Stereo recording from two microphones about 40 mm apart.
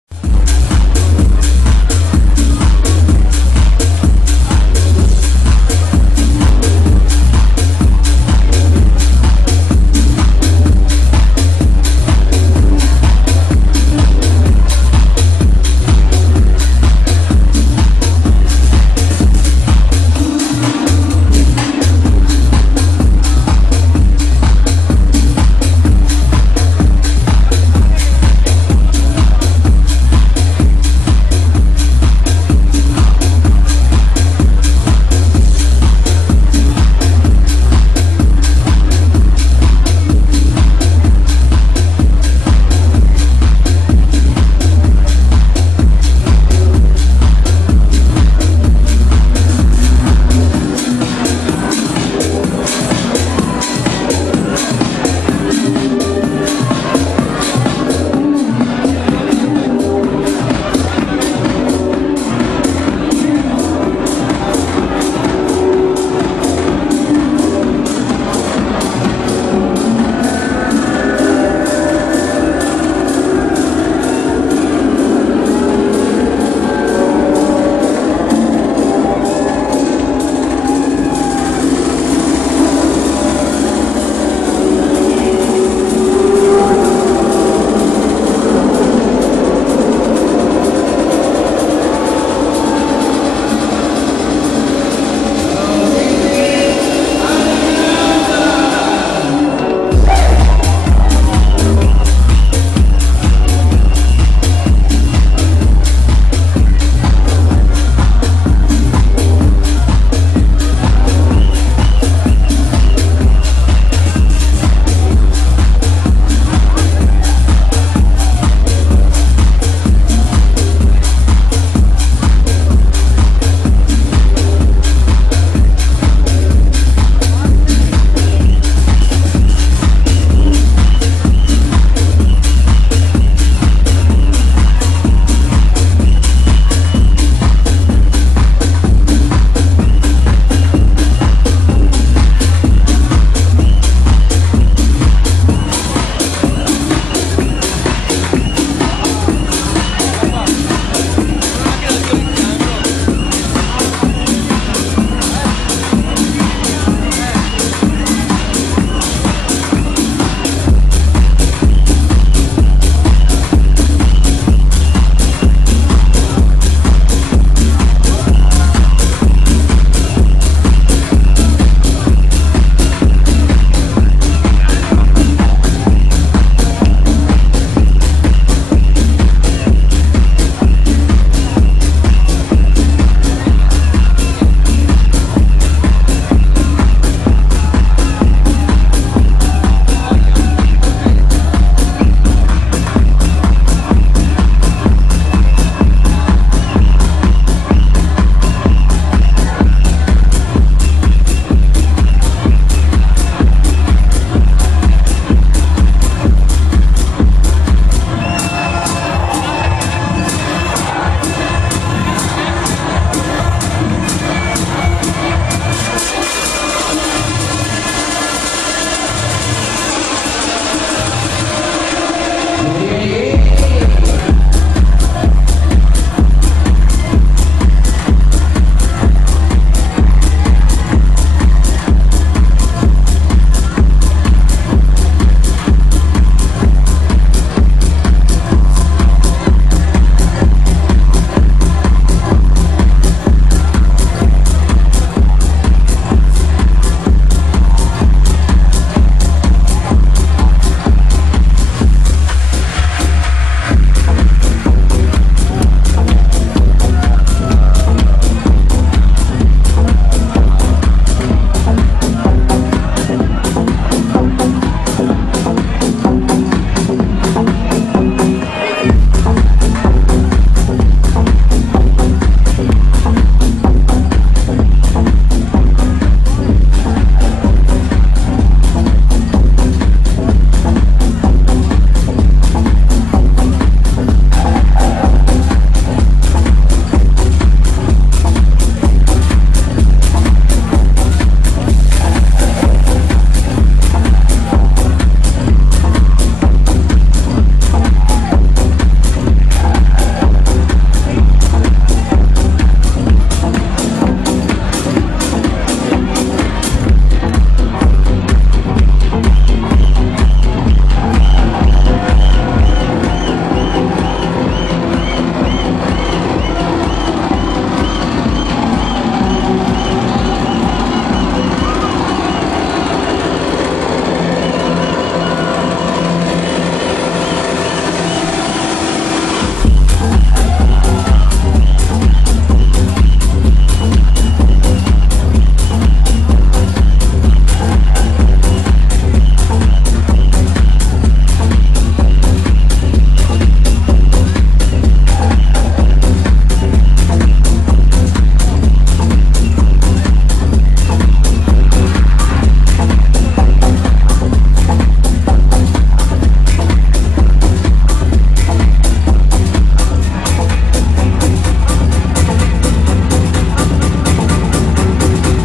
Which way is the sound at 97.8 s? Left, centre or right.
Centre.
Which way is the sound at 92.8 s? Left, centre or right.
Left.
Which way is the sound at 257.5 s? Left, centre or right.
Right.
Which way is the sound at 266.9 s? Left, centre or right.
Right.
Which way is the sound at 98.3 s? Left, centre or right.
Centre.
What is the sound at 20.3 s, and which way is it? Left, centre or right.
Music, right.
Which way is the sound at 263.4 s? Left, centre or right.
Right.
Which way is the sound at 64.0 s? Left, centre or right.
Left.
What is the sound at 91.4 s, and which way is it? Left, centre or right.
Vehicle, right.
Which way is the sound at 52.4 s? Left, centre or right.
Right.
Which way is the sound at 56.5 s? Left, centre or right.
Right.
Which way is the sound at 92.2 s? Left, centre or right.
Left.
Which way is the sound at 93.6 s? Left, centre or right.
Centre.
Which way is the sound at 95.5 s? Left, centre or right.
Centre.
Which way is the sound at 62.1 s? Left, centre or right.
Left.